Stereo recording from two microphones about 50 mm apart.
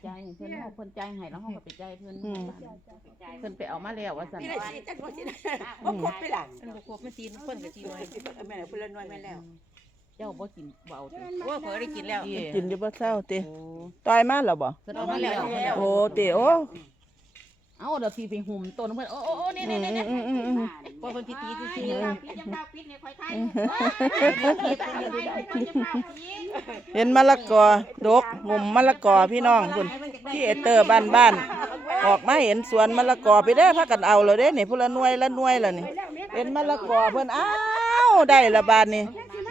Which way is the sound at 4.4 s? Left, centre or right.
Centre.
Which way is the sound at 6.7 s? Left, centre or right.
Centre.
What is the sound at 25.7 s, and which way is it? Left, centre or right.
Speech, left.